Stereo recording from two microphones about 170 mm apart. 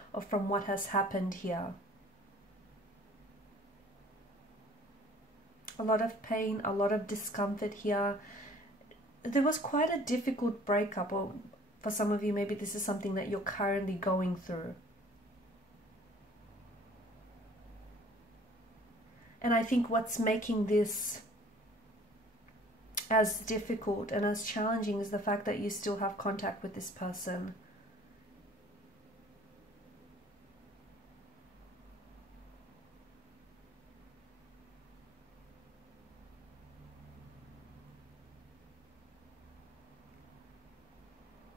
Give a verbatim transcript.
or from what has happened here. A lot of pain, a lot of discomfort here. There was quite a difficult breakup, or for some of you, maybe this is something that you're currently going through. And I think what's making this as difficult and as challenging is the fact that you still have contact with this person.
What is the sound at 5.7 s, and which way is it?
A woman's voice, 50° left (ahead or behind).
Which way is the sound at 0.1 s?
50° left (ahead or behind).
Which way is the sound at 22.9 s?
50° left (ahead or behind).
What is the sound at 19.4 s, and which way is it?
A woman's voice, 50° left (ahead or behind).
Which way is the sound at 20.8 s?
50° left (ahead or behind).